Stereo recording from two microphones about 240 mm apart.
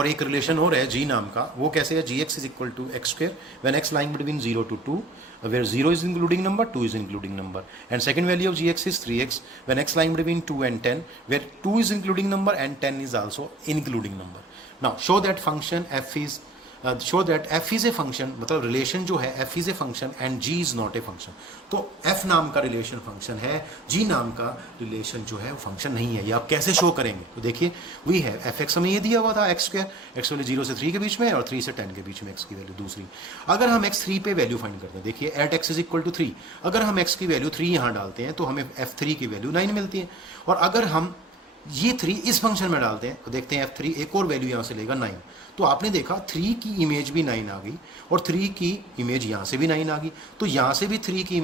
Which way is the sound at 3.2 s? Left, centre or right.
Right.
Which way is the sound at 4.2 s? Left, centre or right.
Right.